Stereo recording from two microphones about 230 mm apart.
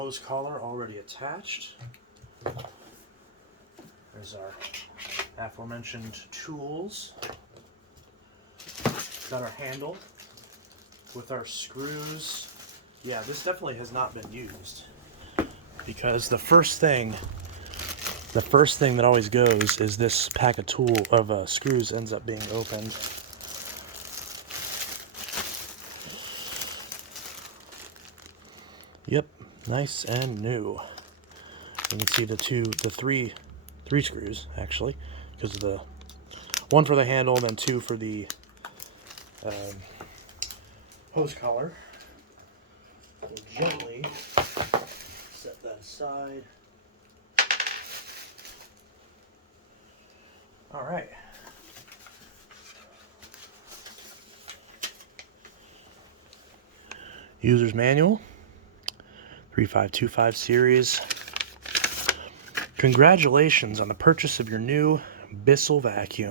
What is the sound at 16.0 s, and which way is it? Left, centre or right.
Speech, right.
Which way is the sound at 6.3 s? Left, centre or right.
Centre.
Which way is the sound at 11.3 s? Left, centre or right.
Centre.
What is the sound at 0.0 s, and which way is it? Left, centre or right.
Speech, centre.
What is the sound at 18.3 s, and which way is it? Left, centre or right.
Speech, right.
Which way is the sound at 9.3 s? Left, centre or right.
Centre.